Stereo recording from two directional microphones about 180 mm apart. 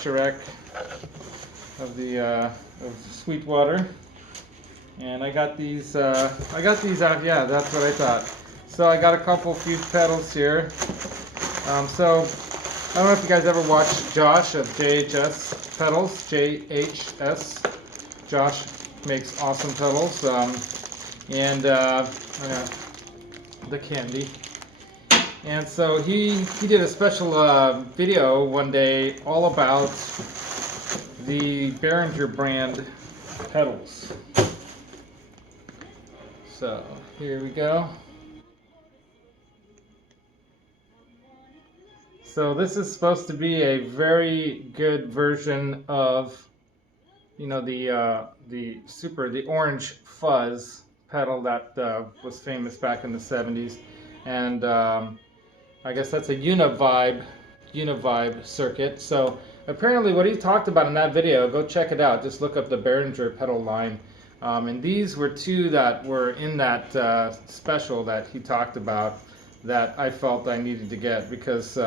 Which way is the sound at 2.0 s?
20° right (ahead or behind).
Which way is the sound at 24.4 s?
40° right (ahead or behind).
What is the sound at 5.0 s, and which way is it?
Speech, 30° right (ahead or behind).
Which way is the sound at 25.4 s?
20° right (ahead or behind).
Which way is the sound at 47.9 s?
20° right (ahead or behind).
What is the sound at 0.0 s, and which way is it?
Speech, 20° right (ahead or behind).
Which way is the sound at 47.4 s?
20° right (ahead or behind).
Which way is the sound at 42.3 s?
20° right (ahead or behind).